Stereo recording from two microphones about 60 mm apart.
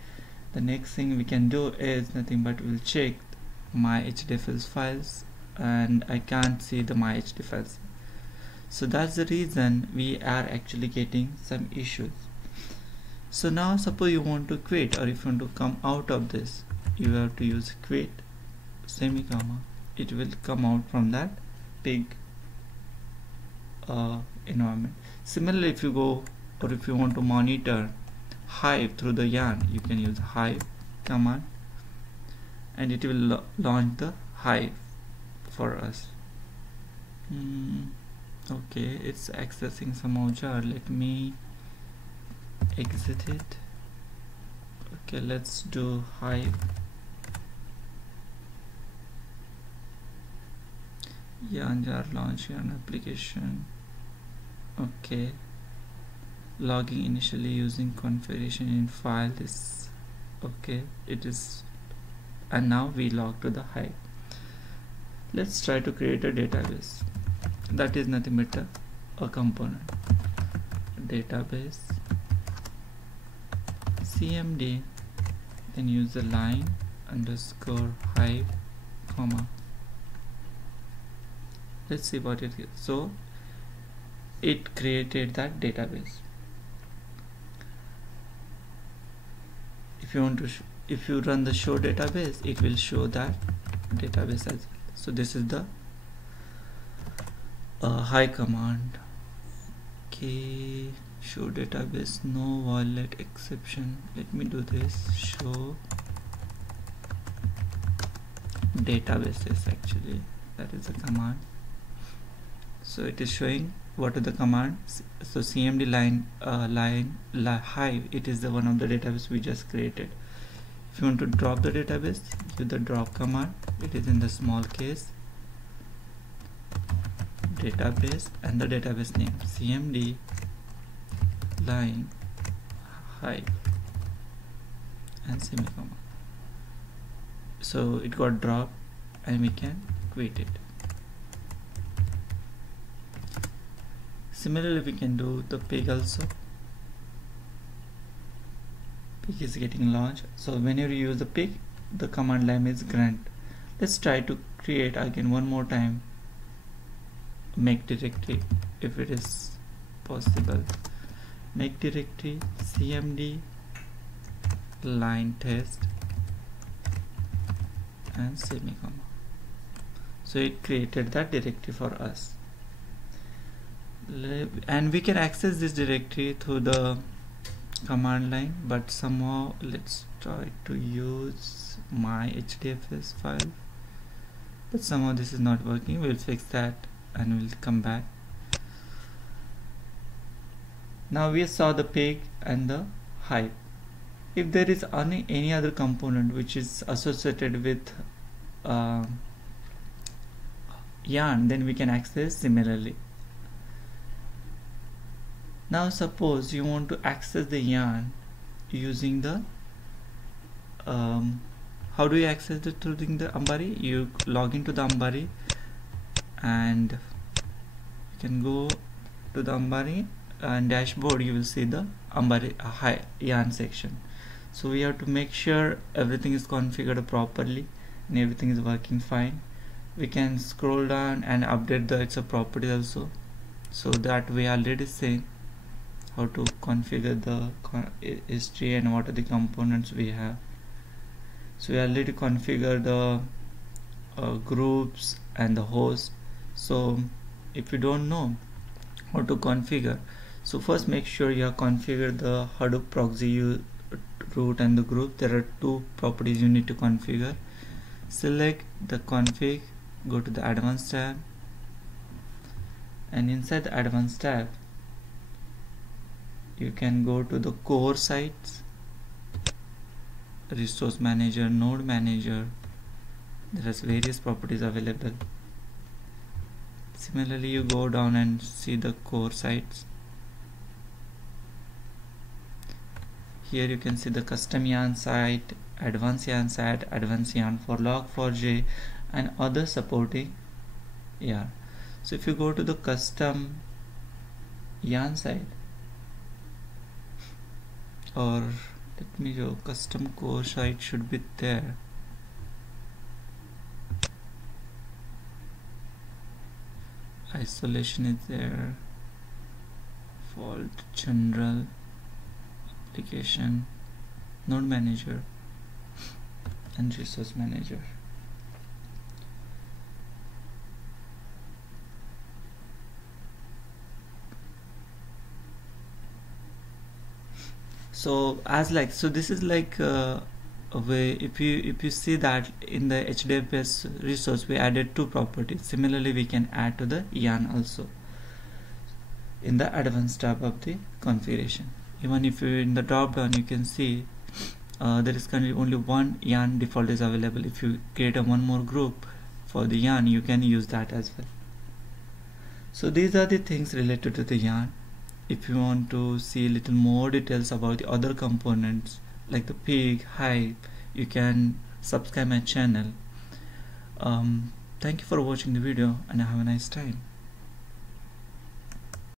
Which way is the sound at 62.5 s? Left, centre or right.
Centre.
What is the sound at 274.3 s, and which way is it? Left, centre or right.
Speech, left.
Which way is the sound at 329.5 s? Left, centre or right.
Centre.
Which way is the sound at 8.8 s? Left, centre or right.
Centre.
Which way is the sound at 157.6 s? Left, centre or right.
Centre.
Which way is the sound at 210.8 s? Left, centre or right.
Centre.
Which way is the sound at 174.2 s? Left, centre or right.
Centre.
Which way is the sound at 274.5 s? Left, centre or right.
Centre.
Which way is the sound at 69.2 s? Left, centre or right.
Centre.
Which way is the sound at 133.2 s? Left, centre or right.
Centre.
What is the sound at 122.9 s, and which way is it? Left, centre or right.
Speech, left.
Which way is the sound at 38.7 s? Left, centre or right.
Centre.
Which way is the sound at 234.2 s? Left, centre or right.
Centre.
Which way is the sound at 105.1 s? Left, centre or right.
Centre.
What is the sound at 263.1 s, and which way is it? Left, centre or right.
Speech, centre.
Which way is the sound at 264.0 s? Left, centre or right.
Centre.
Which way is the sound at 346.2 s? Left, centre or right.
Centre.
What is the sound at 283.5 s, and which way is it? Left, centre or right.
Speech, centre.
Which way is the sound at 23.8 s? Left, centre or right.
Centre.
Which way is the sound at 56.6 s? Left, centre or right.
Centre.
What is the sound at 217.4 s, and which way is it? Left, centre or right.
Tick, centre.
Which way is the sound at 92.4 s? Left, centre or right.
Centre.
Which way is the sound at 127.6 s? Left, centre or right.
Centre.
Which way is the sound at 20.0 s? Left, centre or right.
Left.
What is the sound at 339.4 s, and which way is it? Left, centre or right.
Speech, centre.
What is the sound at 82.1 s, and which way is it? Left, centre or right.
Speech, centre.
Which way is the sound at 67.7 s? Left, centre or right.
Centre.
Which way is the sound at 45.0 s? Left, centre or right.
Centre.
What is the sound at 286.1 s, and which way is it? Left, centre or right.
Speech, centre.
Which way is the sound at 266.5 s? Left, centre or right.
Centre.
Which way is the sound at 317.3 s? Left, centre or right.
Centre.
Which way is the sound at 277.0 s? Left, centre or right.
Centre.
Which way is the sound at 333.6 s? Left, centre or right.
Centre.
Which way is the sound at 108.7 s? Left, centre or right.
Centre.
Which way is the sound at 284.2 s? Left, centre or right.
Centre.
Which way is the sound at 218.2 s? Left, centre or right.
Centre.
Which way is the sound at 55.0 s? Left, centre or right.
Centre.